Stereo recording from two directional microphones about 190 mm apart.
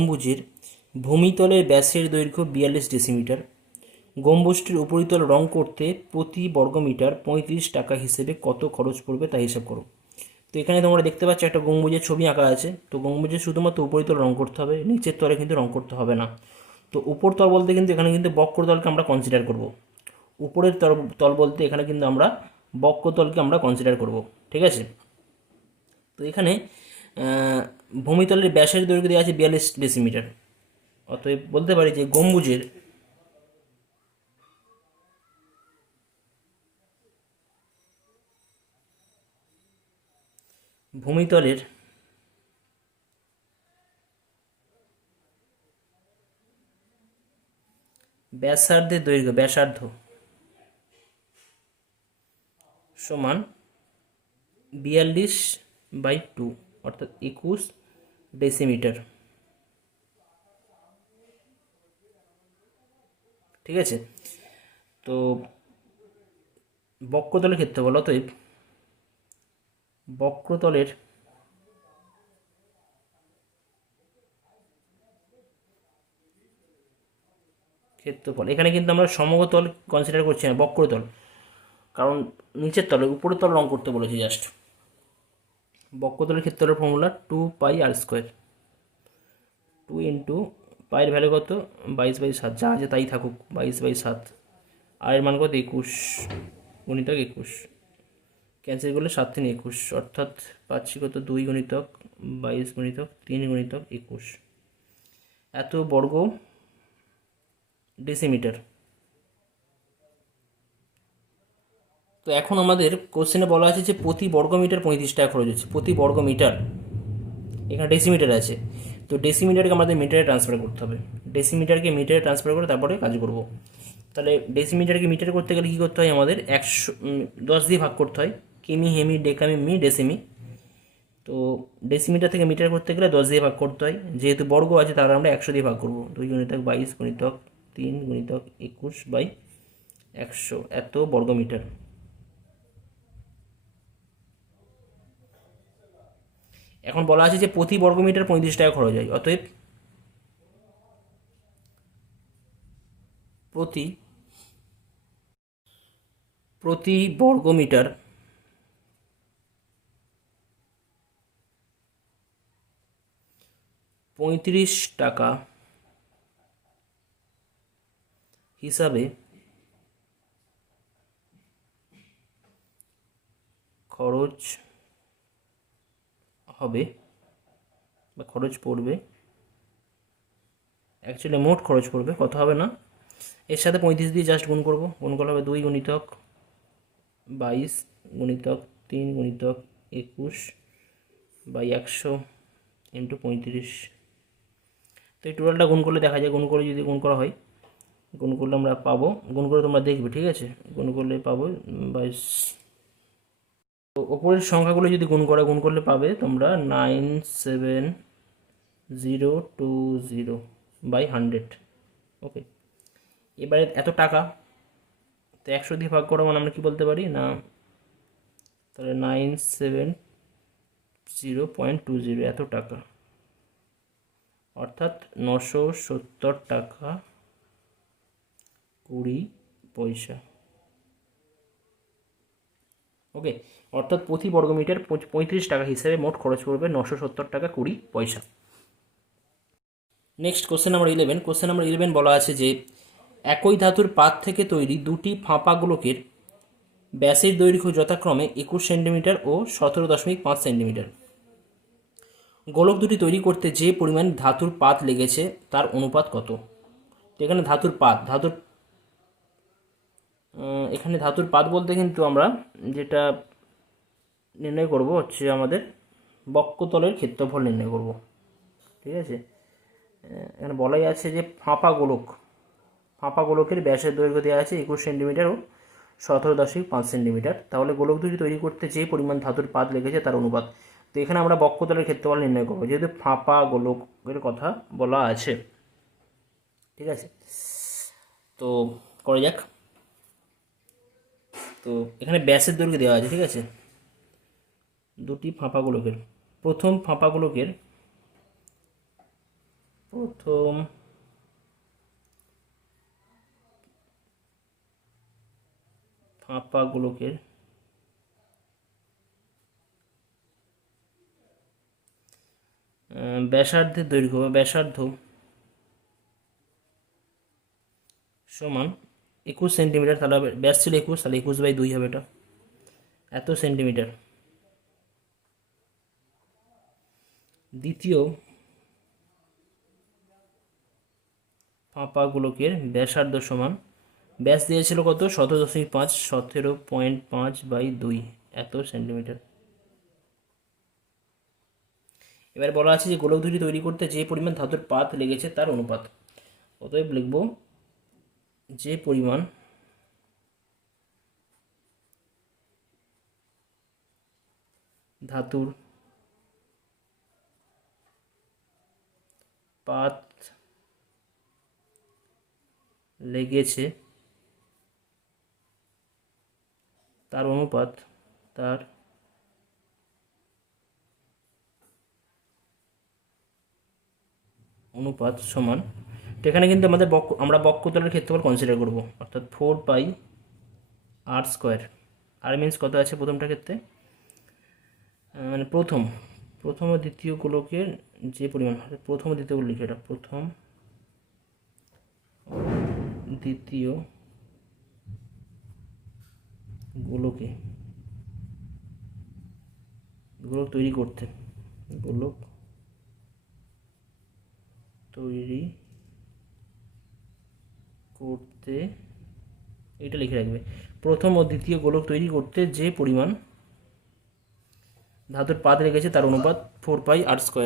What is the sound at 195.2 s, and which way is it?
A man's voice, 55° right (ahead or behind).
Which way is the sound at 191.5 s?
55° right (ahead or behind).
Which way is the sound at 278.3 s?
15° right (ahead or behind).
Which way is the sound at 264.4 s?
5° right (ahead or behind).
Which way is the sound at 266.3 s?
30° right (ahead or behind).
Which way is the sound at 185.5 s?
55° right (ahead or behind).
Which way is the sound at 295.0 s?
45° right (ahead or behind).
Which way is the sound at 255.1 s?
30° right (ahead or behind).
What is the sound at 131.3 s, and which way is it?
Speech, 45° right (ahead or behind).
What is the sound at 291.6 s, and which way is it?
Speech, 40° right (ahead or behind).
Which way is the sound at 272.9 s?
15° right (ahead or behind).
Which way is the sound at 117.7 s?
25° right (ahead or behind).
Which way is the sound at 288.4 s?
25° right (ahead or behind).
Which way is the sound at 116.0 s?
30° right (ahead or behind).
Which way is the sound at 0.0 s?
35° right (ahead or behind).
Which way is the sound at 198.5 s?
50° right (ahead or behind).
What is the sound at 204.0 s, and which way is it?
A man's voice, 55° right (ahead or behind).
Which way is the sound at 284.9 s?
Centre (ahead or behind).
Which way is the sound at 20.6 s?
40° right (ahead or behind).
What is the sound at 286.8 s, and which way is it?
Speech, 15° right (ahead or behind).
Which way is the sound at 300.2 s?
60° right (ahead or behind).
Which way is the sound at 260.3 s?
30° right (ahead or behind).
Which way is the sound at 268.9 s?
20° right (ahead or behind).